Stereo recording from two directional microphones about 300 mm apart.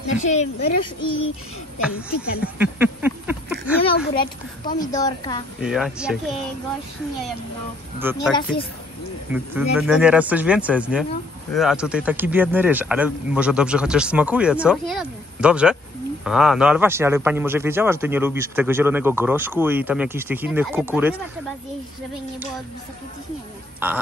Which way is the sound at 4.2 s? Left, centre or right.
Centre.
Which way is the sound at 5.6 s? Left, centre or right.
Centre.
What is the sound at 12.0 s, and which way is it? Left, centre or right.
A man's voice, centre.